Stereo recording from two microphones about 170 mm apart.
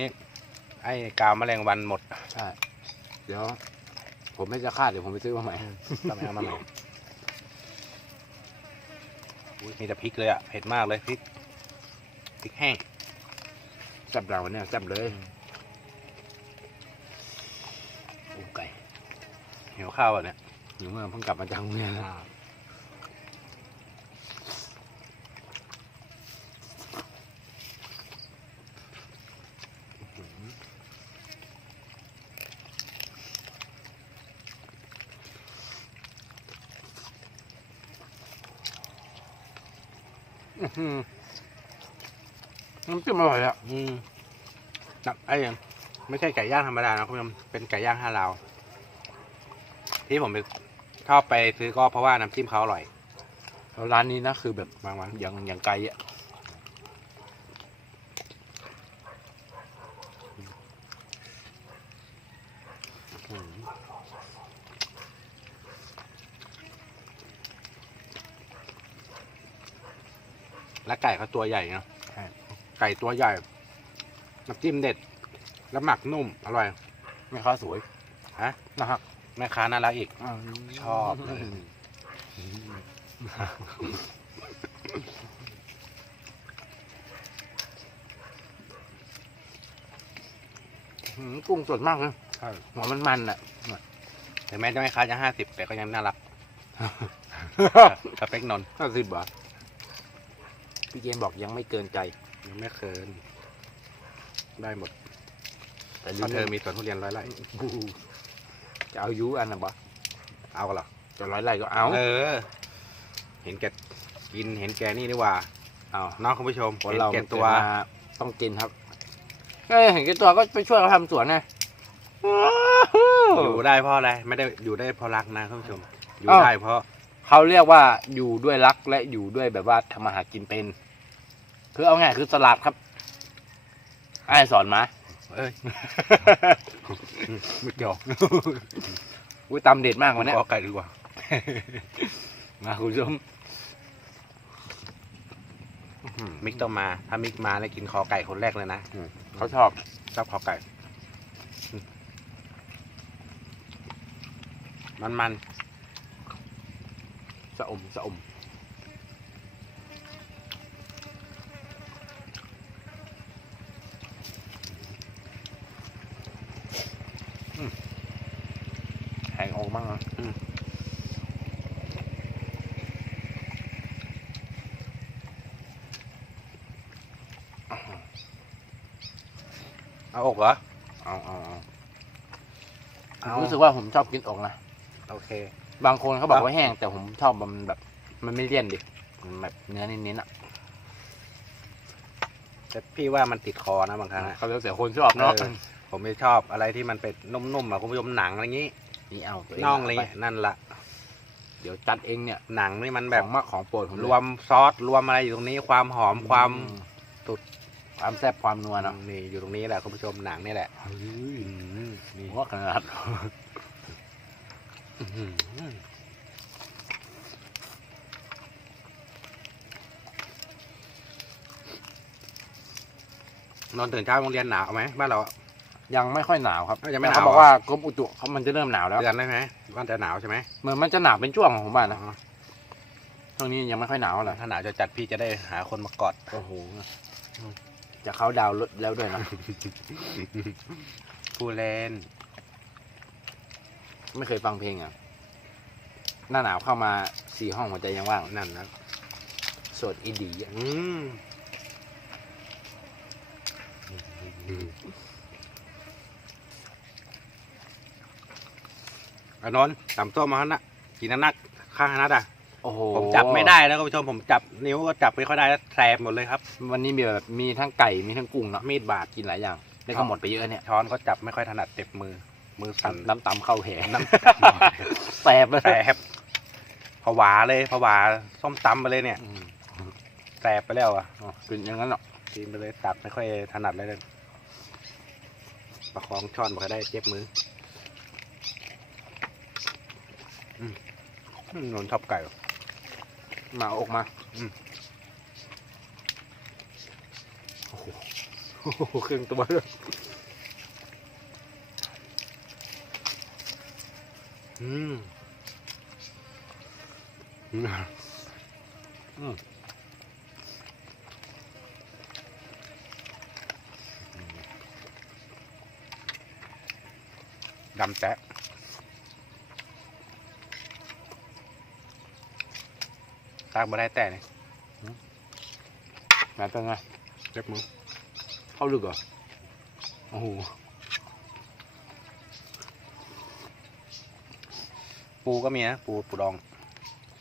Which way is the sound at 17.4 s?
10° left (ahead or behind).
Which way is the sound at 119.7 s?
15° left (ahead or behind).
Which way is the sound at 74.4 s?
5° right (ahead or behind).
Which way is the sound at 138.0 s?
15° left (ahead or behind).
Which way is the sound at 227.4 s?
15° left (ahead or behind).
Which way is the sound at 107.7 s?
25° left (ahead or behind).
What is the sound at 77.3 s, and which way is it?
Speech, 15° left (ahead or behind).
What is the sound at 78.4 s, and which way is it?
Speech, 5° right (ahead or behind).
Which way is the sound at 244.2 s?
15° left (ahead or behind).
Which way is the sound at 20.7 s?
15° left (ahead or behind).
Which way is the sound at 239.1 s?
10° right (ahead or behind).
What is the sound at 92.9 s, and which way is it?
Speech, 20° left (ahead or behind).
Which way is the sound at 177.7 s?
10° left (ahead or behind).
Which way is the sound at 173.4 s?
70° right (ahead or behind).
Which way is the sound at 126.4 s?
10° right (ahead or behind).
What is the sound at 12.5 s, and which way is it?
Speech, 5° right (ahead or behind).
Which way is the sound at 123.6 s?
10° right (ahead or behind).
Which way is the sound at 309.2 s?
20° left (ahead or behind).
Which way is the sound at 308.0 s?
15° left (ahead or behind).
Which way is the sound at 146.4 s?
10° right (ahead or behind).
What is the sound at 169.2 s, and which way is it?
Clip-clop, 10° left (ahead or behind).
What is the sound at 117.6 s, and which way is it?
Speech, 20° left (ahead or behind).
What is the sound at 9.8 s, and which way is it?
Speech, 5° right (ahead or behind).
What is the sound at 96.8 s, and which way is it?
Speech, 15° left (ahead or behind).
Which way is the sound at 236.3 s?
25° left (ahead or behind).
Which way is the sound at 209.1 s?
5° right (ahead or behind).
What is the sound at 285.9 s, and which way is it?
Speech, 5° right (ahead or behind).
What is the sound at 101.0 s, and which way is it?
Speech, 15° left (ahead or behind).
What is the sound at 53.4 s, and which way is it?
Speech, 15° left (ahead or behind).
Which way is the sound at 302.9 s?
25° right (ahead or behind).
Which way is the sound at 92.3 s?
10° right (ahead or behind).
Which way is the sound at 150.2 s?
5° right (ahead or behind).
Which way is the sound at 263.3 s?
5° right (ahead or behind).